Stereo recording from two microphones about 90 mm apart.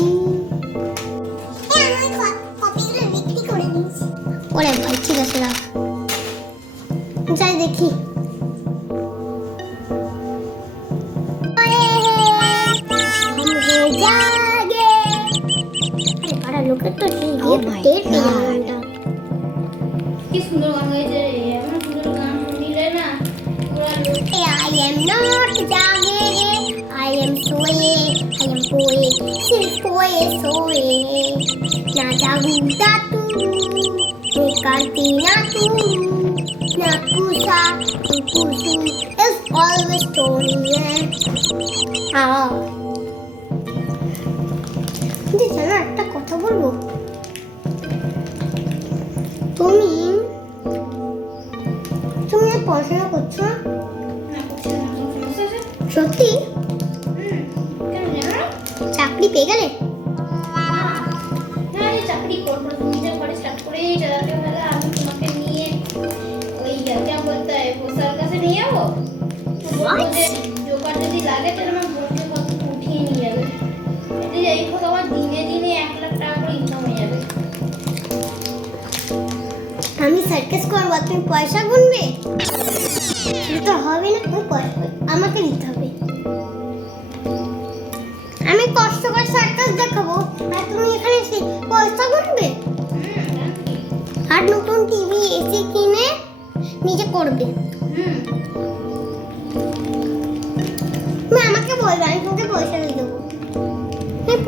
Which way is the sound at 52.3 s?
30° right (ahead or behind).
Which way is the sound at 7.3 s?
20° right (ahead or behind).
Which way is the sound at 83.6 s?
20° right (ahead or behind).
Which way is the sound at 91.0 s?
10° right (ahead or behind).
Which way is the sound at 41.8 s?
Centre (ahead or behind).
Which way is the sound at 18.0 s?
Centre (ahead or behind).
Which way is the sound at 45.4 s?
20° right (ahead or behind).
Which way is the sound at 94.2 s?
10° left (ahead or behind).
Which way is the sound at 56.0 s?
10° right (ahead or behind).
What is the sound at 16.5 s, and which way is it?
Music, 20° right (ahead or behind).